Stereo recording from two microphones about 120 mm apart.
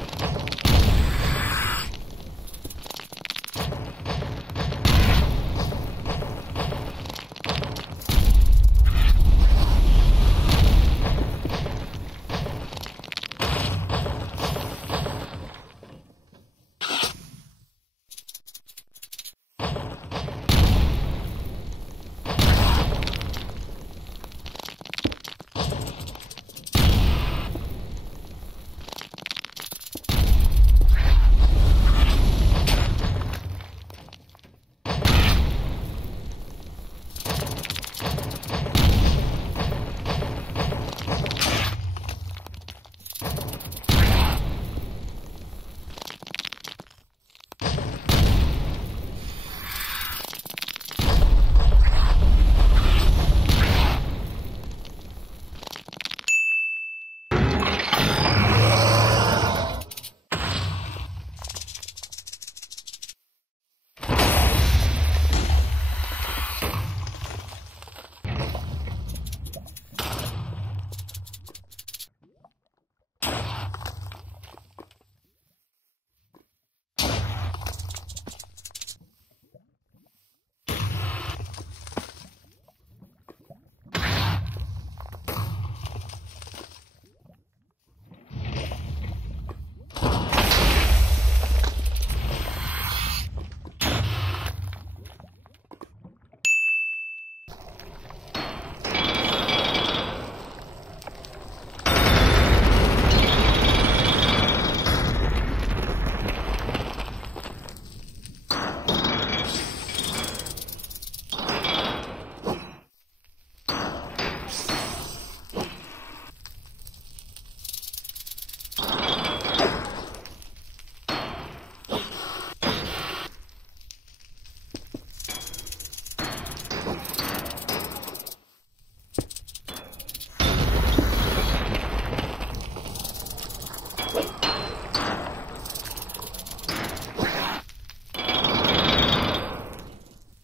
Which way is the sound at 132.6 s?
50° right (ahead or behind).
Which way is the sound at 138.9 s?
5° left (ahead or behind).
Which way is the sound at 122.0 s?
30° left (ahead or behind).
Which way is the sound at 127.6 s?
25° left (ahead or behind).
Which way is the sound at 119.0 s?
5° right (ahead or behind).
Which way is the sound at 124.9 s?
25° left (ahead or behind).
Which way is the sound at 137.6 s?
5° right (ahead or behind).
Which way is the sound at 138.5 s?
20° right (ahead or behind).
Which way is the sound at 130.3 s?
50° right (ahead or behind).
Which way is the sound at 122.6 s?
10° right (ahead or behind).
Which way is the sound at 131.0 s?
25° right (ahead or behind).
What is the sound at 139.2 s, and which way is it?
Hammer, 10° right (ahead or behind).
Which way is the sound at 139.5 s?
20° right (ahead or behind).